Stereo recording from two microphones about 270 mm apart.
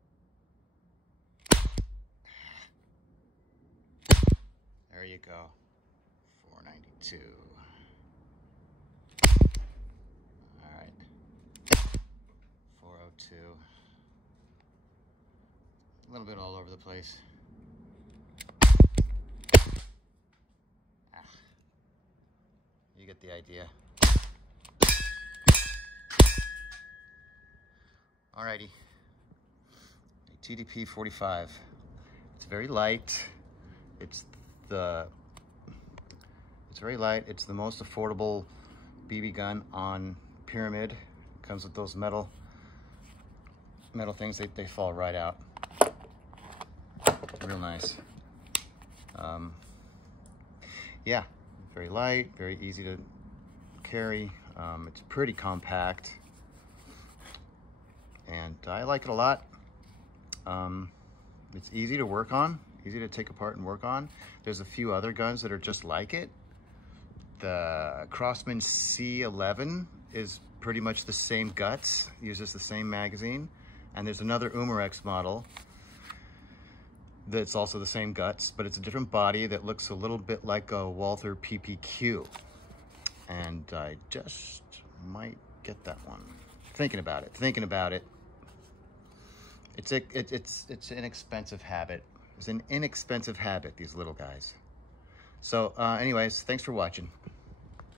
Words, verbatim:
There you go. four ninety-two. All right. four oh two. A little bit all over the place. Ah. You get the idea. Alrighty. A T D P forty-five. It's very light. It's the it's very light. It's the most affordable B B gun on Pyramyd. It comes with those metal metal things. They, they fall right out. Real nice. Um, yeah, very light, very easy to carry. Um, it's pretty compact, and I like it a lot. Um, it's easy to work on, easy to take apart and work on. There's a few other guns that are just like it. The Crosman C eleven is pretty much the same guts, uses the same magazine, and there's another Umarex model that's also the same guts, but it's a different body that looks a little bit like a Walther P P Q. And I just might get that one. Thinking about it, thinking about it. It's a, it, it's it's an inexpensive habit. It's an inexpensive habit, these little guys. So uh, anyways, thanks for watching.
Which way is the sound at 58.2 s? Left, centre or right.
Centre.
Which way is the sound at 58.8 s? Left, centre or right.
Centre.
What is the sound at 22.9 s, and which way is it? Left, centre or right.
Speech, centre.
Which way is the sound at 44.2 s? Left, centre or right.
Centre.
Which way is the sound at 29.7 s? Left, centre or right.
Centre.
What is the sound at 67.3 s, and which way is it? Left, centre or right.
Speech, centre.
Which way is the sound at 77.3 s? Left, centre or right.
Centre.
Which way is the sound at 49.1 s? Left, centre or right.
Centre.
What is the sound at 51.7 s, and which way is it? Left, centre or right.
Speech, centre.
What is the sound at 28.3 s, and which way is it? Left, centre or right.
Speech, centre.